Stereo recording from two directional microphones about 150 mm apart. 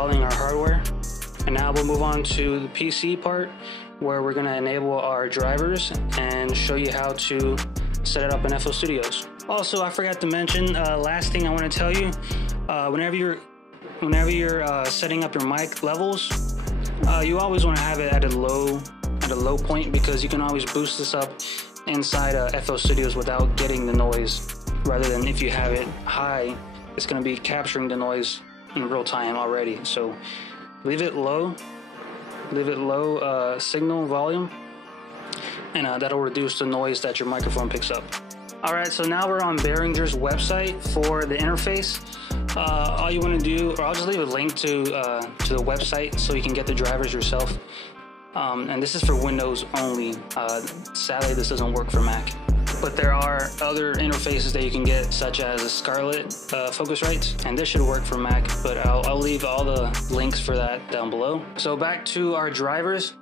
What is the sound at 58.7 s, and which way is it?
Speech, 45° left (ahead or behind).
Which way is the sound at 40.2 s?
45° left (ahead or behind).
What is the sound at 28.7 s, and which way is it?
Speech, 30° left (ahead or behind).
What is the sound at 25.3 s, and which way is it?
Speech, 45° left (ahead or behind).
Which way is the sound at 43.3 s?
50° left (ahead or behind).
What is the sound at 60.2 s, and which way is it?
Speech, 40° left (ahead or behind).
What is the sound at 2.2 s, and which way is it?
Speech, 35° left (ahead or behind).